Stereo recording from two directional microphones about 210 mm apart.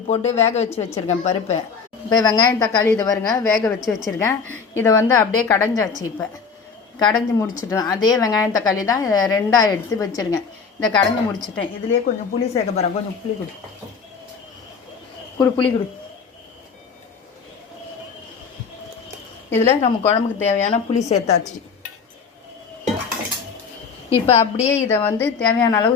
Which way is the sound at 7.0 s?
20° left (ahead or behind).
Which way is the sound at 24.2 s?
30° left (ahead or behind).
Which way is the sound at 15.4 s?
25° left (ahead or behind).